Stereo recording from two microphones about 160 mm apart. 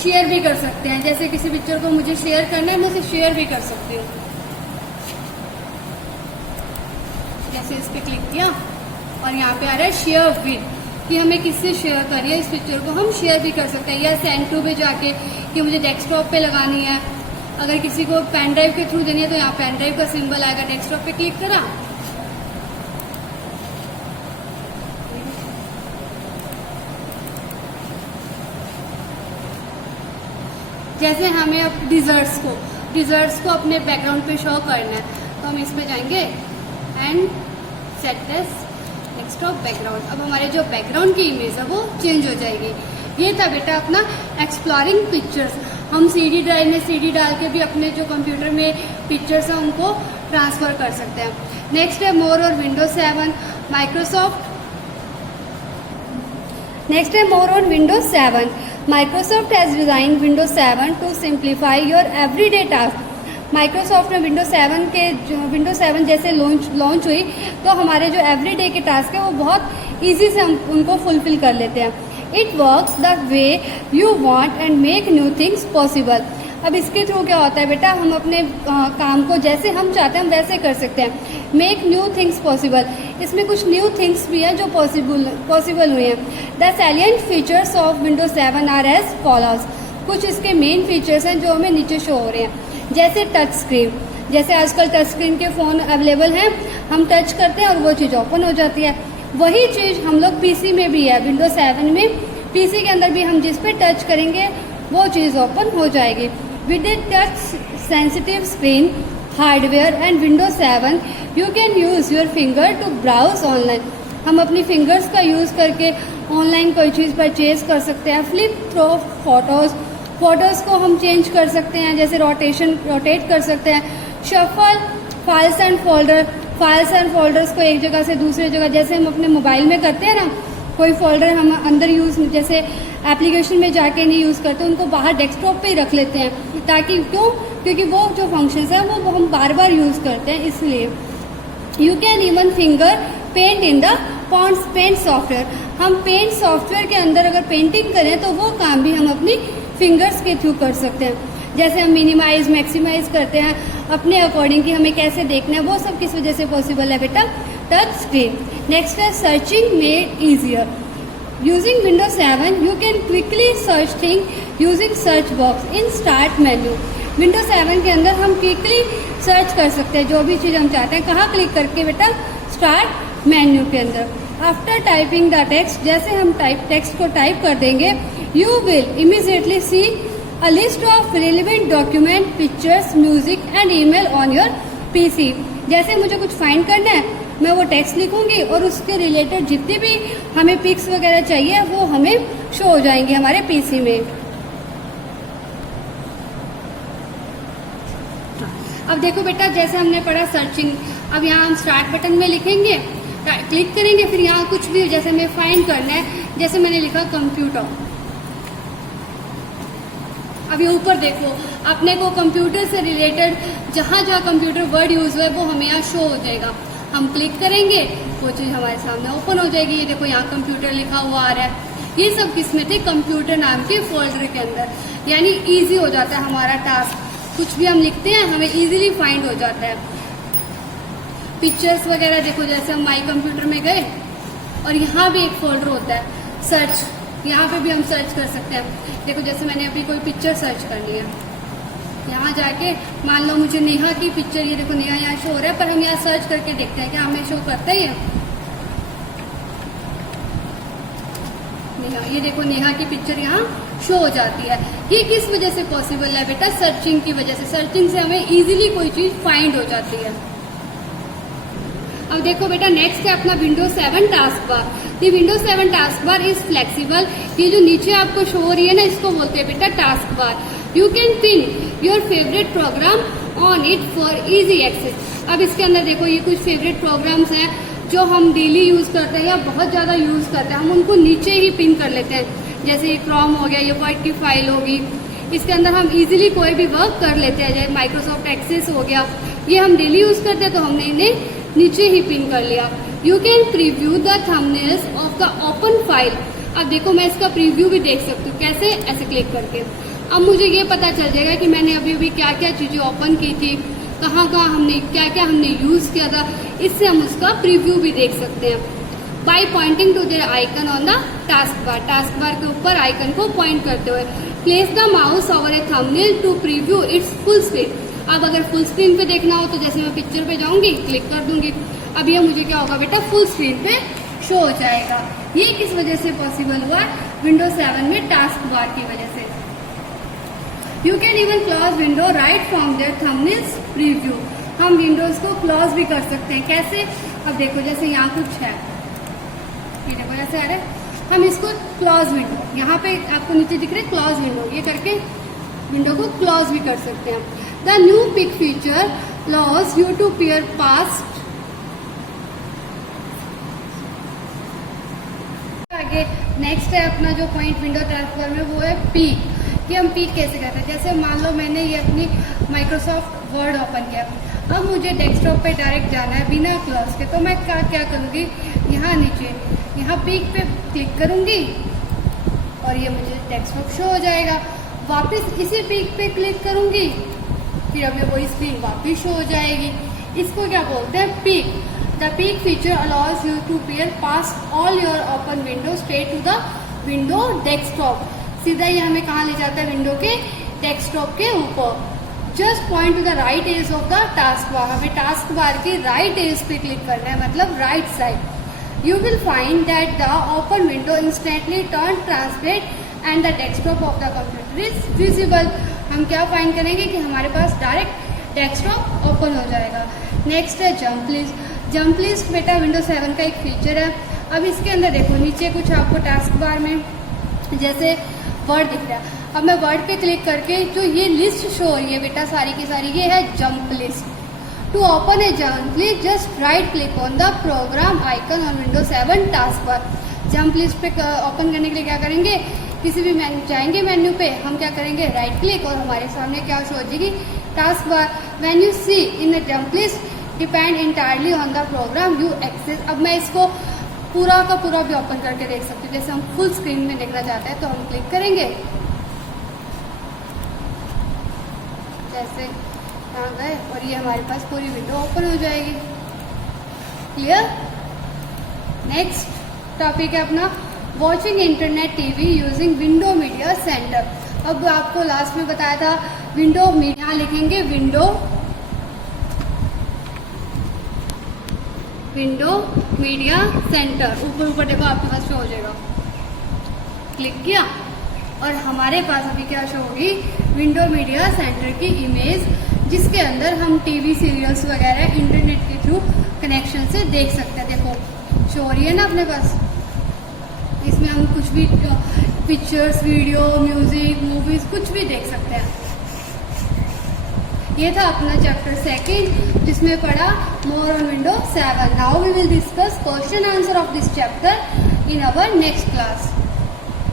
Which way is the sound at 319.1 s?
55° right (ahead or behind).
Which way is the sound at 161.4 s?
40° right (ahead or behind).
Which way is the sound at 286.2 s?
55° right (ahead or behind).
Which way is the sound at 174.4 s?
40° right (ahead or behind).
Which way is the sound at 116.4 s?
40° right (ahead or behind).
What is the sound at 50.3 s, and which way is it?
A woman's voice, 25° left (ahead or behind).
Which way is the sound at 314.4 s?
65° right (ahead or behind).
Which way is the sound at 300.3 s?
55° right (ahead or behind).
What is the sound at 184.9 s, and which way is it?
A woman's voice, 40° right (ahead or behind).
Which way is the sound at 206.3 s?
60° right (ahead or behind).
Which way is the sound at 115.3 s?
40° right (ahead or behind).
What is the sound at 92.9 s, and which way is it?
A woman's voice, 35° right (ahead or behind).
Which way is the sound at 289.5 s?
55° right (ahead or behind).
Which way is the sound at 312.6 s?
55° right (ahead or behind).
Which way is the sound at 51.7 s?
20° left (ahead or behind).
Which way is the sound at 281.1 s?
50° right (ahead or behind).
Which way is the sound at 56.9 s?
50° right (ahead or behind).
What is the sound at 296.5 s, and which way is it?
A woman's voice, 60° right (ahead or behind).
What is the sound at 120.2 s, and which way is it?
A woman's voice, 40° right (ahead or behind).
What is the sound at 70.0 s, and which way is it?
A woman's voice, 40° right (ahead or behind).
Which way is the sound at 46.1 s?
90° right.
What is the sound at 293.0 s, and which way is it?
A woman's voice, 60° right (ahead or behind).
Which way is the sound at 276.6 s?
50° right (ahead or behind).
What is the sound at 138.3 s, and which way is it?
A woman's voice, 40° right (ahead or behind).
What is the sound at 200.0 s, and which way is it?
A woman's voice, 50° right (ahead or behind).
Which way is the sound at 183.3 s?
40° right (ahead or behind).